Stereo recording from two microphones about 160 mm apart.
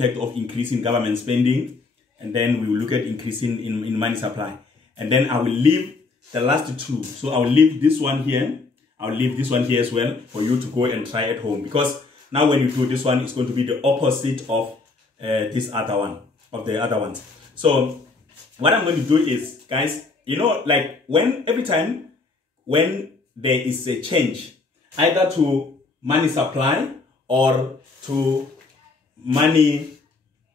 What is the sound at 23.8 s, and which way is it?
Speech, 35° right (ahead or behind).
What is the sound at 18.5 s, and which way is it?
Speech, 35° right (ahead or behind).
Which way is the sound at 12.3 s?
35° right (ahead or behind).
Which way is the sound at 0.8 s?
35° right (ahead or behind).